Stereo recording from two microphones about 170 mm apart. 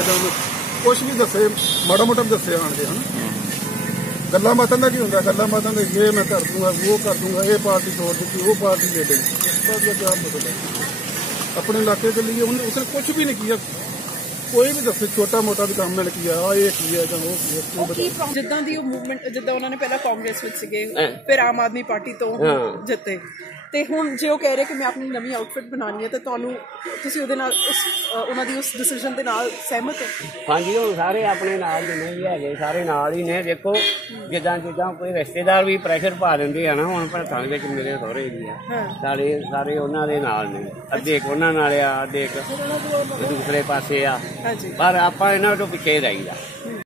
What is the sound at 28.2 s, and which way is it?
Speech, 25° left (ahead or behind).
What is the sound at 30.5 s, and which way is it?
Speech, 30° right (ahead or behind).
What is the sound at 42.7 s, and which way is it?
Speech, 40° right (ahead or behind).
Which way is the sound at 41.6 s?
30° left (ahead or behind).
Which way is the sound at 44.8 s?
30° left (ahead or behind).